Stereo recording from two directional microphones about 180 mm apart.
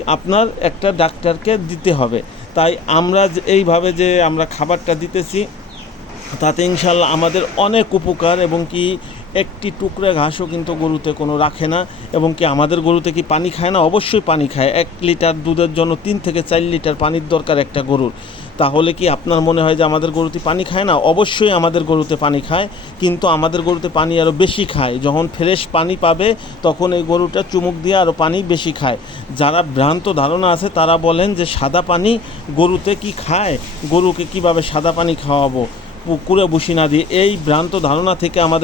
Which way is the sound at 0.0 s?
35° left (ahead or behind).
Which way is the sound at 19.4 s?
30° left (ahead or behind).